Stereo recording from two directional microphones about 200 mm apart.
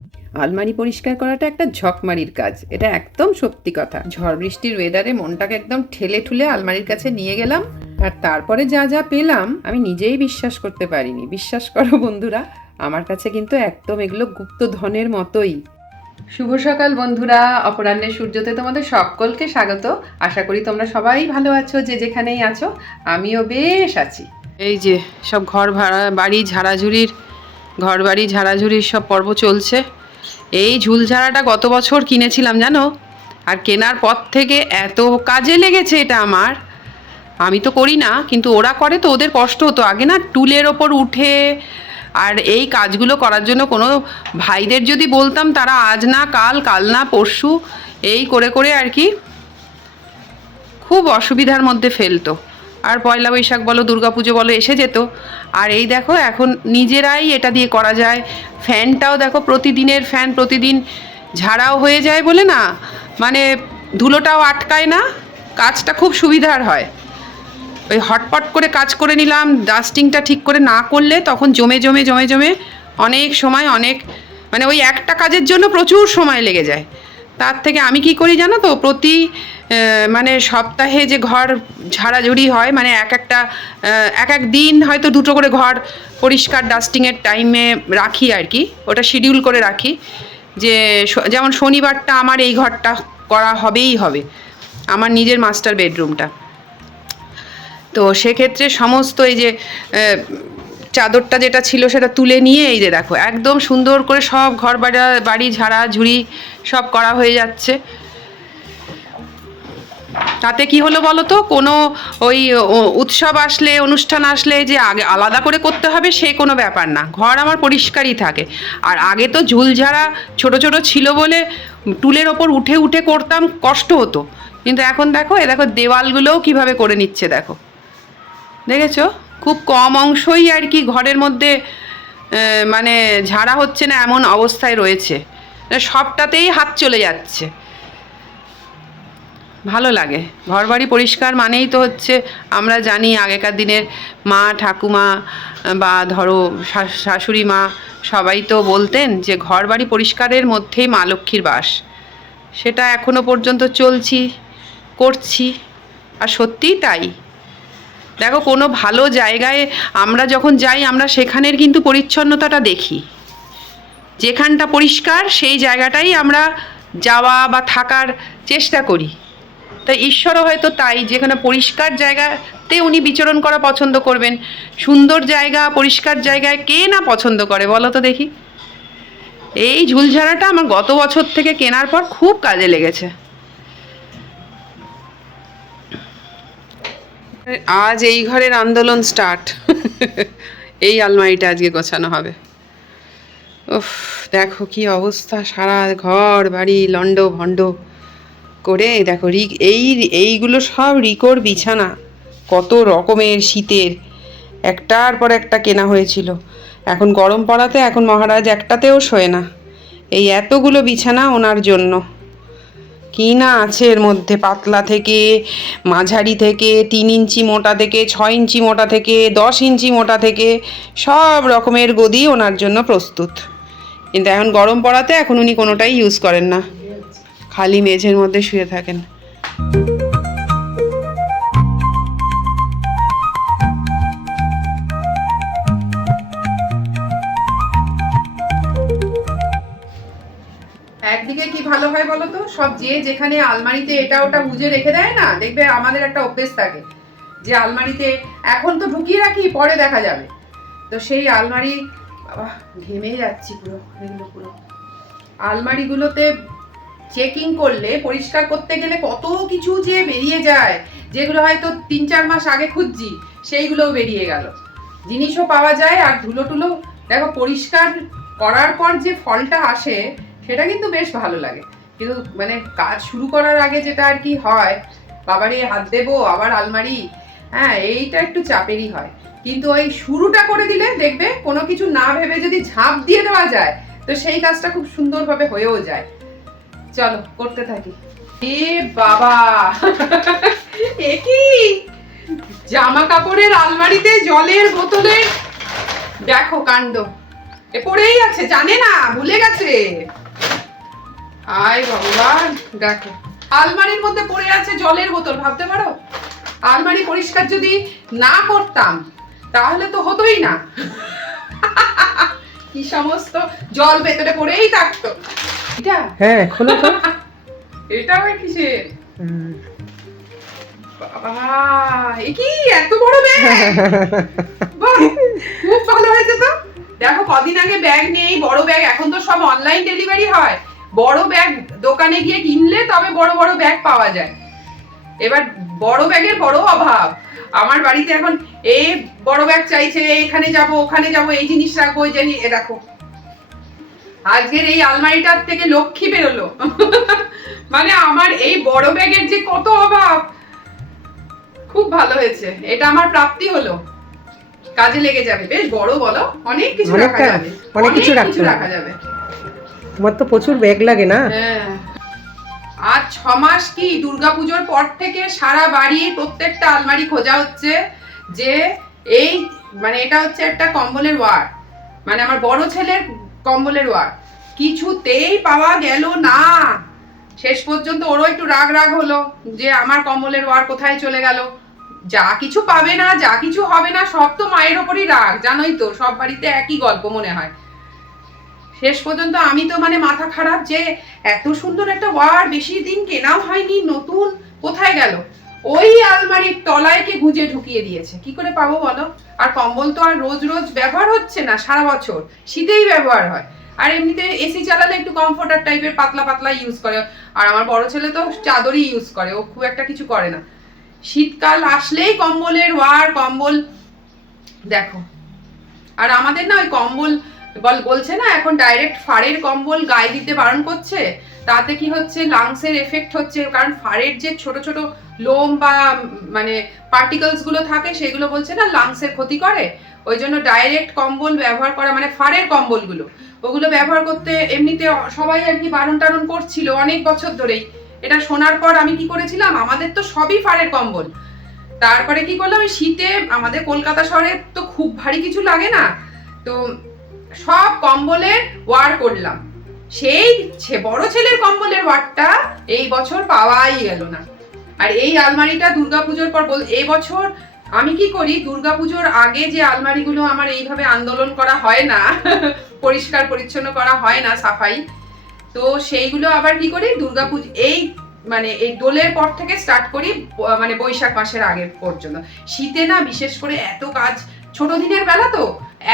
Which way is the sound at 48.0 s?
10° left (ahead or behind).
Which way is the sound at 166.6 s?
Centre (ahead or behind).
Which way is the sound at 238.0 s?
Centre (ahead or behind).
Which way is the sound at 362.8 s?
Centre (ahead or behind).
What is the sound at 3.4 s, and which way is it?
Speech, 5° right (ahead or behind).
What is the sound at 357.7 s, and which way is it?
A woman's voice, 5° right (ahead or behind).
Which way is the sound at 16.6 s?
5° right (ahead or behind).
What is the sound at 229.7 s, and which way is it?
Music, centre (ahead or behind).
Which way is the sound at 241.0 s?
15° right (ahead or behind).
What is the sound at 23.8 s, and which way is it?
Speech, centre (ahead or behind).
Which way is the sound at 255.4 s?
10° right (ahead or behind).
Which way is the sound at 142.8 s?
5° left (ahead or behind).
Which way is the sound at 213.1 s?
5° left (ahead or behind).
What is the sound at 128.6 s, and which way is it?
A woman's voice, 10° left (ahead or behind).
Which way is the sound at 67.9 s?
Centre (ahead or behind).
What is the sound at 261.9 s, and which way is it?
A woman's voice, 5° right (ahead or behind).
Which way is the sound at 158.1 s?
5° left (ahead or behind).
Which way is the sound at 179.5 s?
5° left (ahead or behind).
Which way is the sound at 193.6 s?
5° left (ahead or behind).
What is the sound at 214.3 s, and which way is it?
Speech, 5° left (ahead or behind).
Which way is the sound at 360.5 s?
5° right (ahead or behind).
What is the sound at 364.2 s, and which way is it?
A woman's voice, 5° right (ahead or behind).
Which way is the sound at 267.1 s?
10° right (ahead or behind).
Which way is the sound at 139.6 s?
10° left (ahead or behind).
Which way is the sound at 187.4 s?
Centre (ahead or behind).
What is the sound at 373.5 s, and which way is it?
A woman's voice, 5° right (ahead or behind).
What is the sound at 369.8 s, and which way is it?
A woman's voice, centre (ahead or behind).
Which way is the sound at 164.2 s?
Centre (ahead or behind).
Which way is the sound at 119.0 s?
5° left (ahead or behind).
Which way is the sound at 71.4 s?
Centre (ahead or behind).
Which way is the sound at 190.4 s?
5° right (ahead or behind).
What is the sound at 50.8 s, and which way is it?
A man's voice, 10° left (ahead or behind).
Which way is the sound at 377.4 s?
Centre (ahead or behind).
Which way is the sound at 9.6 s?
Centre (ahead or behind).